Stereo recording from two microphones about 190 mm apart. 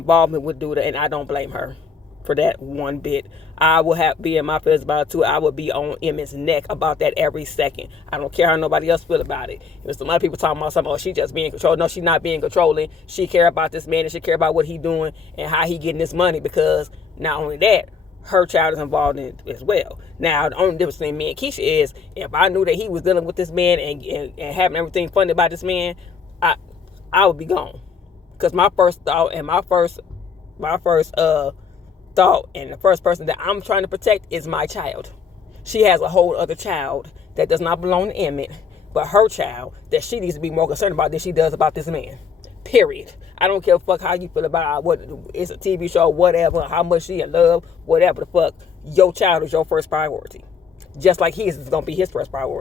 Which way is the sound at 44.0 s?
15° right (ahead or behind).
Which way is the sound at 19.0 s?
5° left (ahead or behind).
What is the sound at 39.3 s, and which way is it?
Speech, 30° right (ahead or behind).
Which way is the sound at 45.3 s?
35° right (ahead or behind).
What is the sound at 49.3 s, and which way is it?
Speech, 30° right (ahead or behind).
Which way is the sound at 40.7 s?
35° right (ahead or behind).